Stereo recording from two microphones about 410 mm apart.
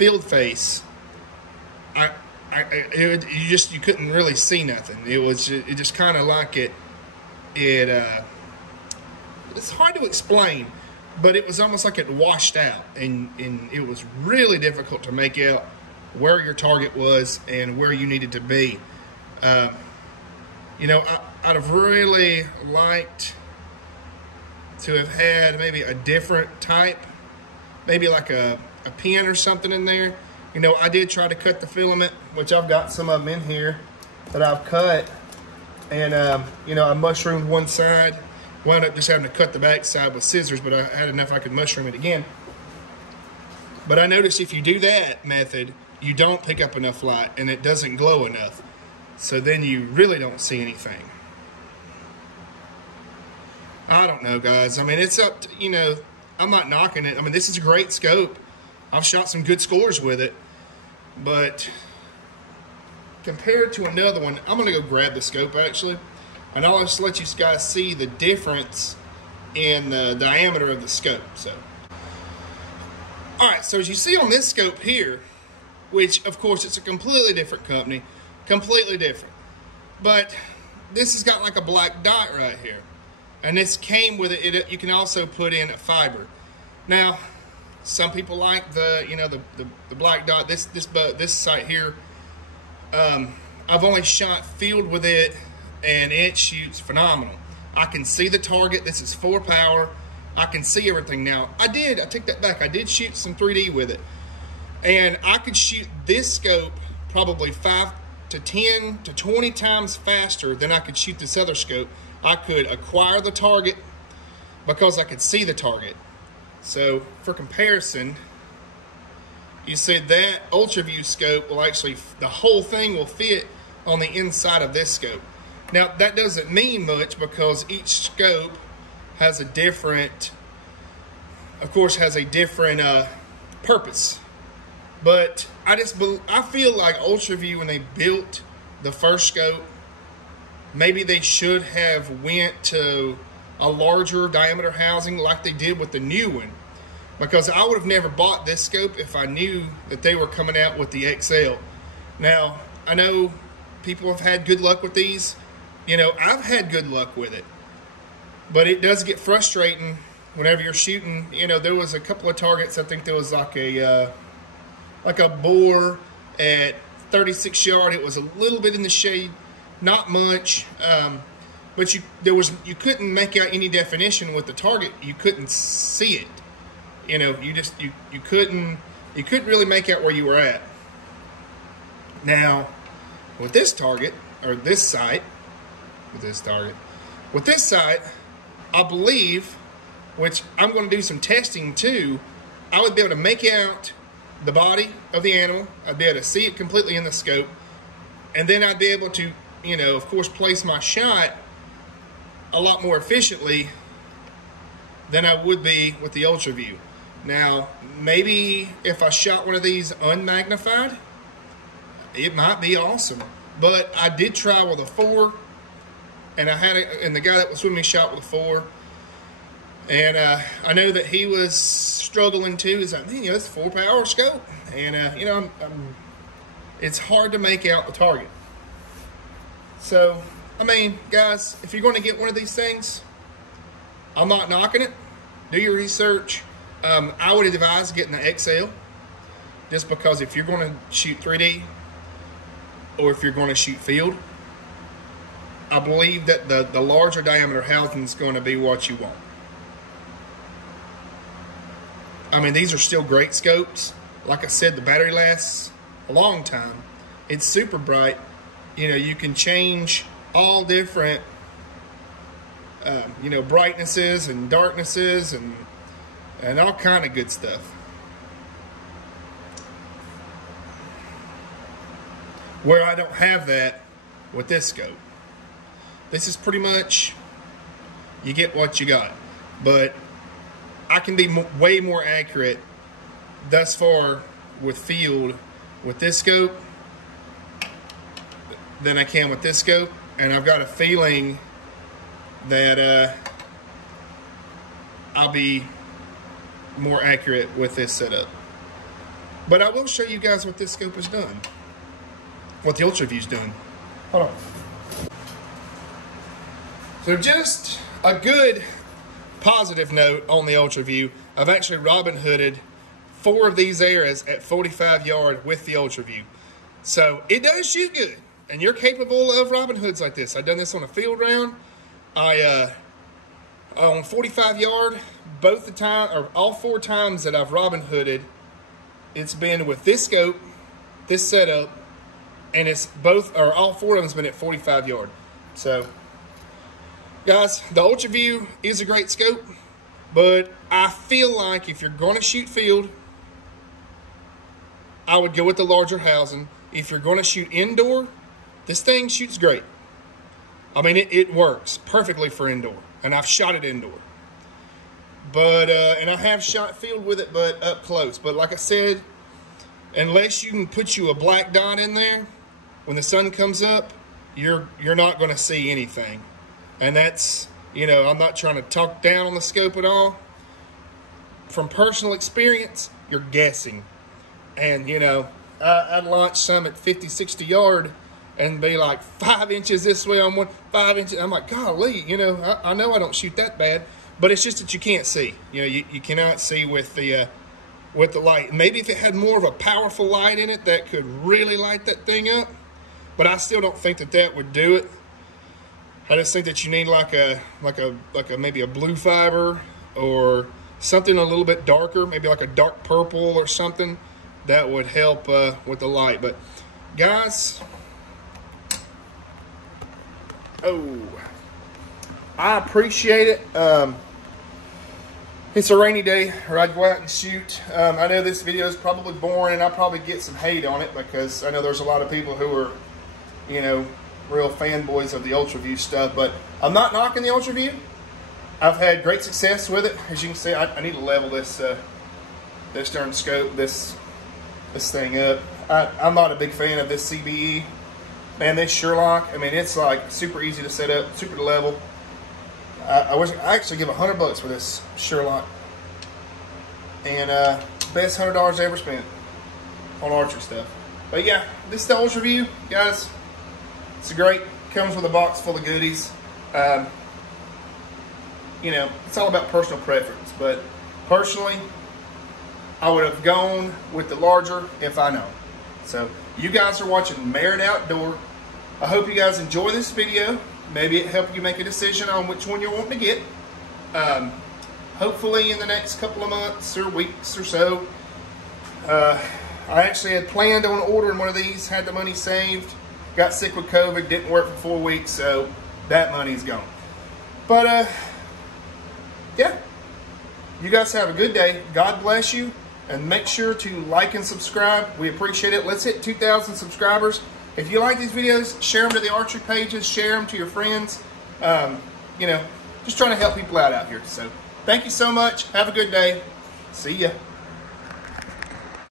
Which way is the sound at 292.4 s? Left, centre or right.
Centre.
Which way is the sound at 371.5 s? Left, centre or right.
Centre.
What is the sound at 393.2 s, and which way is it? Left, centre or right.
A man's voice, centre.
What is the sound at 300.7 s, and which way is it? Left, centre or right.
Speech, centre.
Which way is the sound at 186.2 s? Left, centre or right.
Centre.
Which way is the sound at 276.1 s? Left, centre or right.
Centre.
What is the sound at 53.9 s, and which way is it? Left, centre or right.
A man's voice, centre.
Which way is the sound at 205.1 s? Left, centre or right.
Centre.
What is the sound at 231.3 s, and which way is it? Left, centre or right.
A man's voice, centre.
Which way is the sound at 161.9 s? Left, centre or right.
Centre.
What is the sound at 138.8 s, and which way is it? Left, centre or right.
Speech, centre.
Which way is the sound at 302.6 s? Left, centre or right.
Centre.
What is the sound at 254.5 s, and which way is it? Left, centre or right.
A man's voice, centre.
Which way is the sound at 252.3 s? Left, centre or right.
Centre.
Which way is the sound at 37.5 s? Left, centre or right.
Centre.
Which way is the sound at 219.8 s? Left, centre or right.
Centre.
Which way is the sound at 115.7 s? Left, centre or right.
Centre.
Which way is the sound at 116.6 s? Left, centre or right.
Centre.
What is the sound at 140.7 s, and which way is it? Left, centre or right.
A man's voice, centre.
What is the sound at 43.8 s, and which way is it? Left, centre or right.
A man's voice, centre.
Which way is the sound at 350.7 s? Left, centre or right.
Centre.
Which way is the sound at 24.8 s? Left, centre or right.
Centre.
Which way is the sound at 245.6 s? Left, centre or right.
Centre.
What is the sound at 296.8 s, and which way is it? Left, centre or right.
A man's voice, centre.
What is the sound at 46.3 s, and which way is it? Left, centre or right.
A man's voice, centre.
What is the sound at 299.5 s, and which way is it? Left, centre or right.
A man's voice, centre.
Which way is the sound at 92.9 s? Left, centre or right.
Centre.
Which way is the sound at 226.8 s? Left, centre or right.
Centre.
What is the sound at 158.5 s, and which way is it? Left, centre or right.
Speech, centre.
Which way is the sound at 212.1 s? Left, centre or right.
Centre.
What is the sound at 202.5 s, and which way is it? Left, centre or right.
A man's voice, centre.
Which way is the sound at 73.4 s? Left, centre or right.
Centre.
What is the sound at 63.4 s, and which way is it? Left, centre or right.
A man's voice, centre.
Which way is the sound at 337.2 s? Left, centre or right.
Centre.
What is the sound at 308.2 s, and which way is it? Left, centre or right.
A man's voice, centre.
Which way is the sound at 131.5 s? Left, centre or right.
Centre.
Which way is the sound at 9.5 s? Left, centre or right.
Centre.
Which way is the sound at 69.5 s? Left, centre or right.
Centre.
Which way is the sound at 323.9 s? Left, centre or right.
Centre.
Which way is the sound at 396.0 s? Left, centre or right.
Centre.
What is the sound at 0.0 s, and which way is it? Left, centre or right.
A man's voice, centre.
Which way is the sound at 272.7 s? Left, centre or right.
Centre.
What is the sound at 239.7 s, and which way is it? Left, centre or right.
A man's voice, centre.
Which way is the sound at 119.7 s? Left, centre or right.
Centre.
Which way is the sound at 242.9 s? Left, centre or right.
Centre.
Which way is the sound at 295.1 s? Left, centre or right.
Centre.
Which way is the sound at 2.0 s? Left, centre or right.
Centre.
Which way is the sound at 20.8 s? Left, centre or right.
Centre.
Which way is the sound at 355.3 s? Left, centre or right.
Centre.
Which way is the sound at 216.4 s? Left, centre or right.
Centre.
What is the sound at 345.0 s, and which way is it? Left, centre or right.
A man's voice, centre.